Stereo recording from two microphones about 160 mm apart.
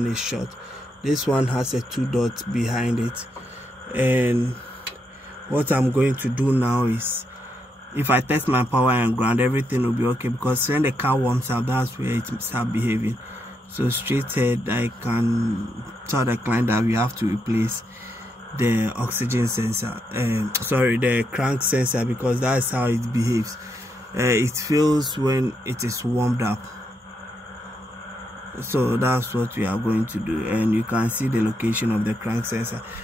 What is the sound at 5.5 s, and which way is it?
Speech, 10° right (ahead or behind).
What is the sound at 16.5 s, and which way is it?
Speech, 15° right (ahead or behind).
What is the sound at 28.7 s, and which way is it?
Speech, 15° right (ahead or behind).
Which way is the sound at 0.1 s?
5° right (ahead or behind).